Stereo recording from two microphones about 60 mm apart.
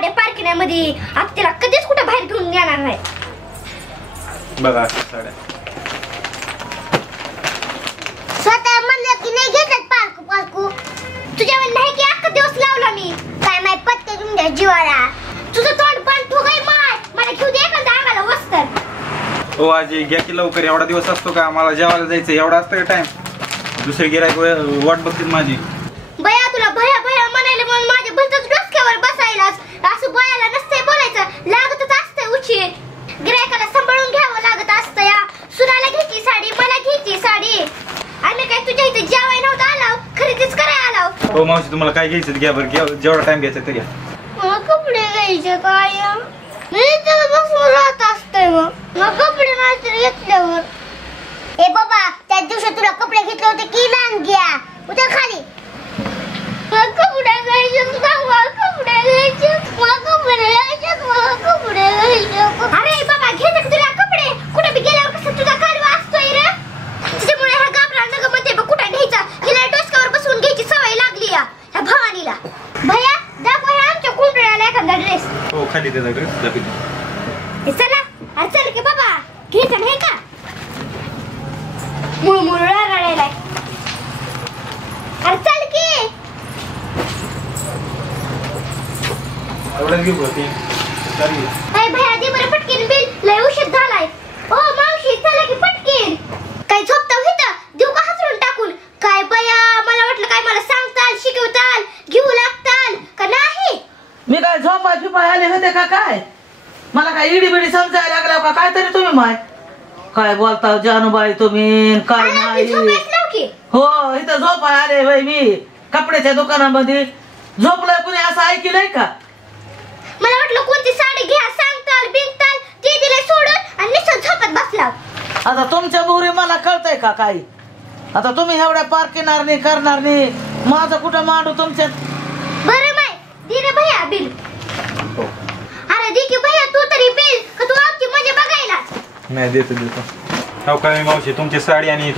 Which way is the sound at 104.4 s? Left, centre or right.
Right.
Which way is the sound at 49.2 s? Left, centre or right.
Centre.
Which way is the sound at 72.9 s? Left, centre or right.
Centre.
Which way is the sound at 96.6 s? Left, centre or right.
Centre.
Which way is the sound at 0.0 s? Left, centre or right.
Centre.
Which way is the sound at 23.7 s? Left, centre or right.
Centre.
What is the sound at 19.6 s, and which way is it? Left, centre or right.
Speech, centre.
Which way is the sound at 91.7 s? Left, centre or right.
Centre.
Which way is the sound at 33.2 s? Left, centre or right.
Centre.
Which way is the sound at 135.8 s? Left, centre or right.
Centre.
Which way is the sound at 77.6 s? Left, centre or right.
Right.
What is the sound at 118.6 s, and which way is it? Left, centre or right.
A woman's voice, centre.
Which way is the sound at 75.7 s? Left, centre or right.
Left.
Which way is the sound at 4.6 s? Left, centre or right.
Left.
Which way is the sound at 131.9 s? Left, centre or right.
Right.